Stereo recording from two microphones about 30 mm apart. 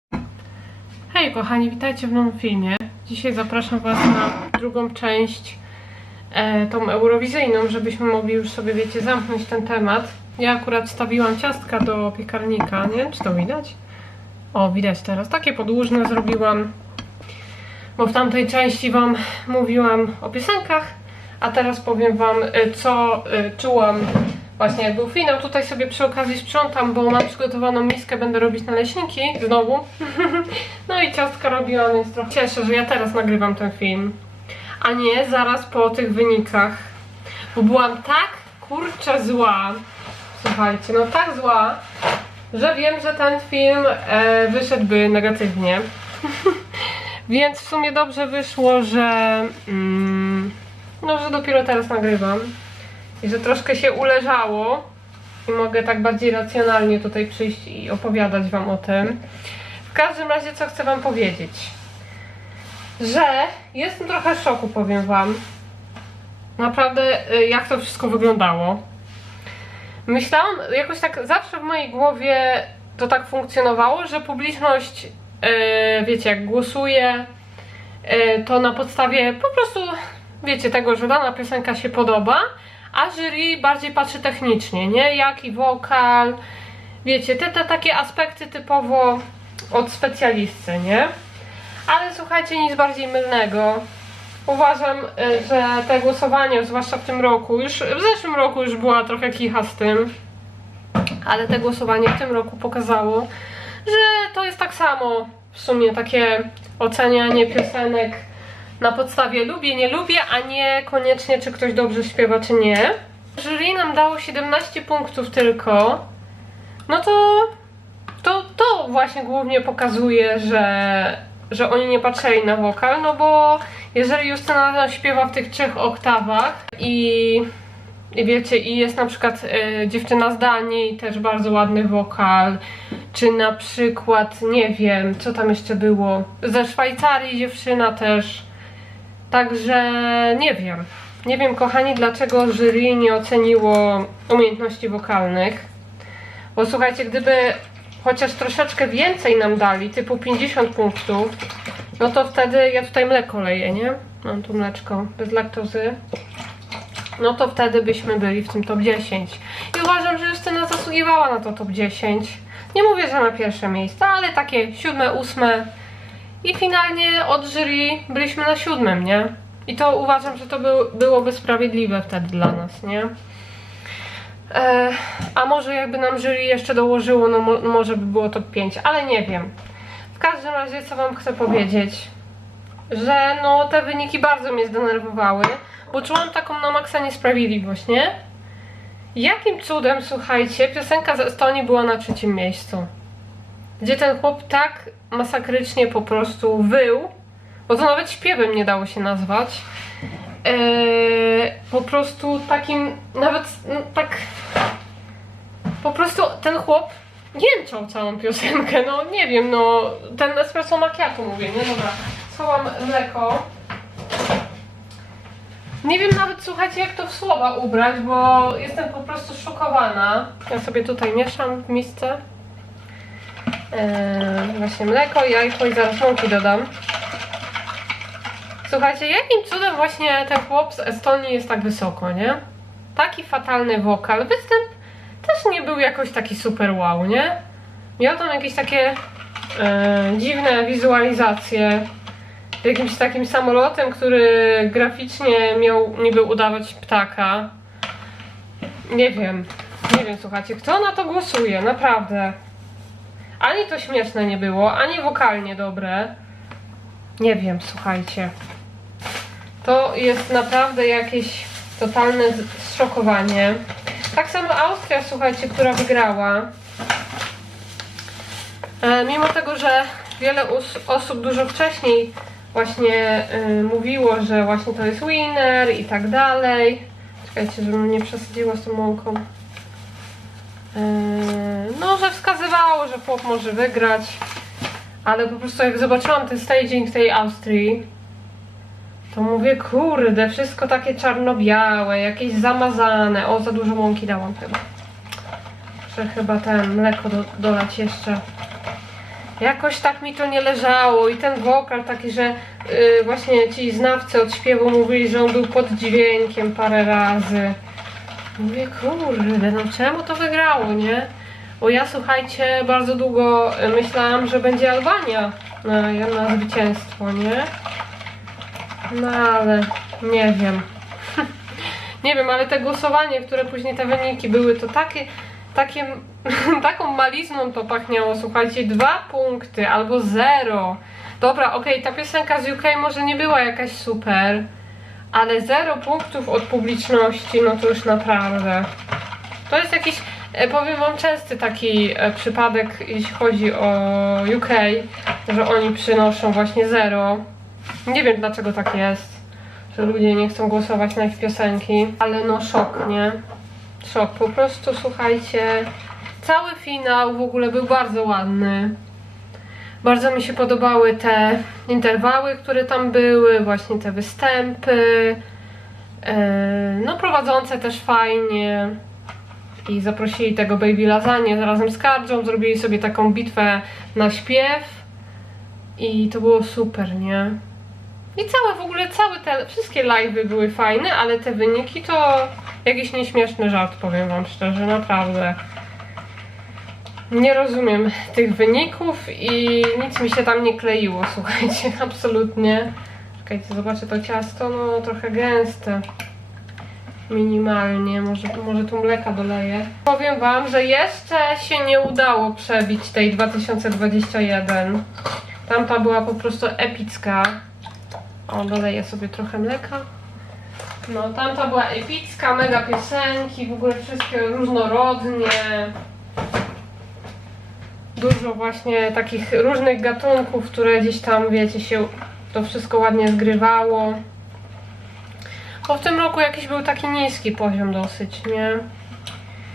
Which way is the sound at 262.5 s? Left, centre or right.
Centre.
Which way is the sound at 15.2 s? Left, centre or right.
Left.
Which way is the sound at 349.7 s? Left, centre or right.
Centre.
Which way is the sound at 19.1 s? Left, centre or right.
Centre.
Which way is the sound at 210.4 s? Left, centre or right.
Left.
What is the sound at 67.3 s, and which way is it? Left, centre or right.
Speech, left.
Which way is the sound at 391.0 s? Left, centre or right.
Right.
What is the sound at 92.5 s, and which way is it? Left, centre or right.
Speech, centre.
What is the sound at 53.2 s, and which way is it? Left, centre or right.
Speech, centre.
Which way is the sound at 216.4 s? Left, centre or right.
Centre.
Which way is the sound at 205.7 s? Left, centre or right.
Centre.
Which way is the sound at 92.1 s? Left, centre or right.
Right.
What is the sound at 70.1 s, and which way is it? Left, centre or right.
Speech, centre.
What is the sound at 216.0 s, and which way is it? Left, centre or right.
A woman's voice, centre.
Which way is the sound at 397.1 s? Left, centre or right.
Centre.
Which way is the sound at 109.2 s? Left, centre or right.
Centre.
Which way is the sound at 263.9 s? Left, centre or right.
Centre.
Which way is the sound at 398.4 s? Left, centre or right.
Centre.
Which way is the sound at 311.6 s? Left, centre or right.
Centre.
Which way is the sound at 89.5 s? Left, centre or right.
Right.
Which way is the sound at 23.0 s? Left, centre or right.
Centre.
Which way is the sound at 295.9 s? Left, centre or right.
Centre.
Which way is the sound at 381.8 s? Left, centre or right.
Centre.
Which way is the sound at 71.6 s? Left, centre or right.
Centre.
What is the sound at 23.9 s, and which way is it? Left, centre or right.
Speech, centre.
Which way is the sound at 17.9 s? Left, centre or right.
Centre.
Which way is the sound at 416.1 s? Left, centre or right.
Centre.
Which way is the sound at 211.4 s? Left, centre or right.
Centre.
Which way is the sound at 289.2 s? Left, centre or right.
Centre.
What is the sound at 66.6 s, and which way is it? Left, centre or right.
Speech, centre.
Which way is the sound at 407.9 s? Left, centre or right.
Centre.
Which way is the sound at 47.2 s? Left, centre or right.
Left.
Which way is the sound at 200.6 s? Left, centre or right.
Left.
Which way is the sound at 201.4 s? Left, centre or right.
Centre.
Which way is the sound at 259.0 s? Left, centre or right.
Centre.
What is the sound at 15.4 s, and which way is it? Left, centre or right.
A woman's voice, centre.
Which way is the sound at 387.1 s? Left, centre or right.
Centre.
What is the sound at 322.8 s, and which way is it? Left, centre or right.
A woman's voice, centre.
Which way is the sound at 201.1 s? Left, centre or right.
Centre.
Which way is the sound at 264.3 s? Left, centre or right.
Centre.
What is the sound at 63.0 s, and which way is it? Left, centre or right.
Speech, centre.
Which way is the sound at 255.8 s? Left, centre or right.
Centre.